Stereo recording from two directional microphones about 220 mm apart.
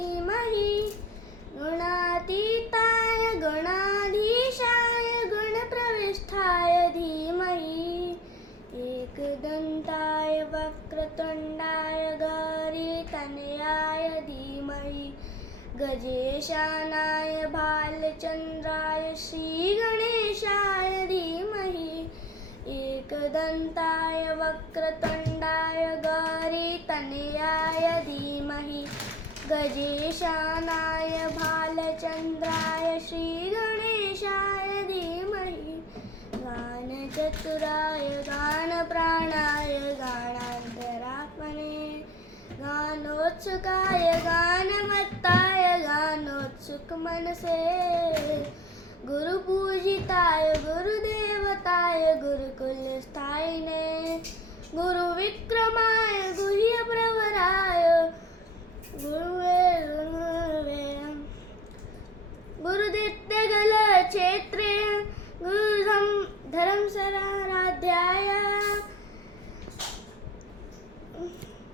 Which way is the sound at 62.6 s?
10° left (ahead or behind).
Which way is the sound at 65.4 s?
10° left (ahead or behind).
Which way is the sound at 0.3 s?
15° left (ahead or behind).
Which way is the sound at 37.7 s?
15° left (ahead or behind).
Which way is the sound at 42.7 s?
15° left (ahead or behind).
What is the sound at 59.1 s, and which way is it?
Child singing, 15° left (ahead or behind).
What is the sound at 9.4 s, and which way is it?
Child singing, 15° left (ahead or behind).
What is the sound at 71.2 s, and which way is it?
Babbling, 15° left (ahead or behind).